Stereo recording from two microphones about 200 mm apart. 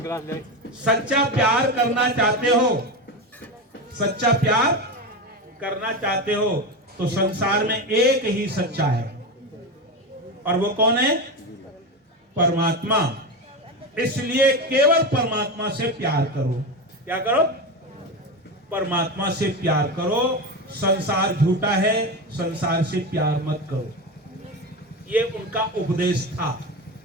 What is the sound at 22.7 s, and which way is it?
A man's voice, 50° right (ahead or behind).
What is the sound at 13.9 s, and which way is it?
A man's voice, 50° right (ahead or behind).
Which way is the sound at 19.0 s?
55° right (ahead or behind).